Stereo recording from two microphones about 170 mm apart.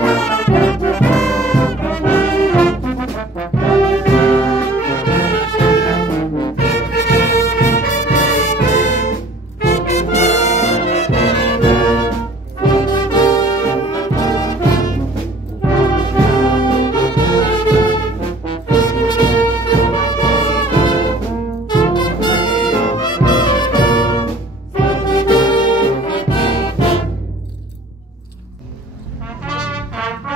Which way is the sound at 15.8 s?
25° left (ahead or behind).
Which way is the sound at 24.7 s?
25° left (ahead or behind).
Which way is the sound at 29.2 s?
5° right (ahead or behind).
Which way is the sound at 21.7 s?
25° left (ahead or behind).